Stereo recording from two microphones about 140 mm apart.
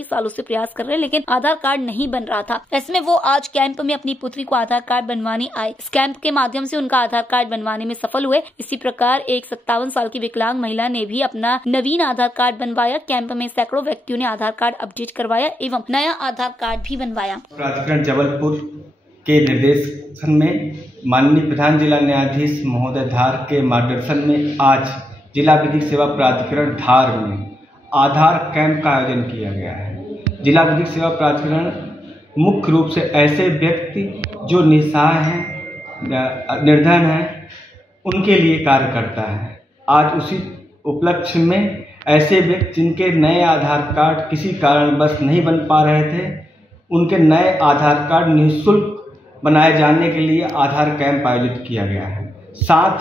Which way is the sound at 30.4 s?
10° right (ahead or behind).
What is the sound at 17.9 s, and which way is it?
A man's voice, 15° right (ahead or behind).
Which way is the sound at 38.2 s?
10° right (ahead or behind).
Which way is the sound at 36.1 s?
5° right (ahead or behind).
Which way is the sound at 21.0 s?
10° right (ahead or behind).